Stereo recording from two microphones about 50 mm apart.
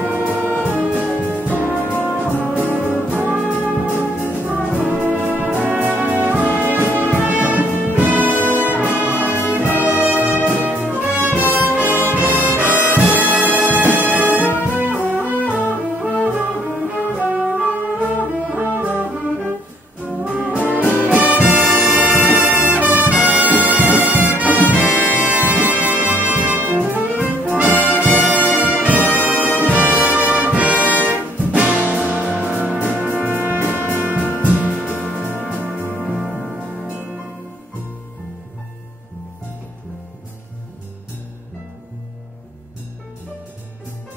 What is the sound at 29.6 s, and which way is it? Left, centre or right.
Music, right.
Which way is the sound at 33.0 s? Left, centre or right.
Right.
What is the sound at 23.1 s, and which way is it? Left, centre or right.
Brass instrument, right.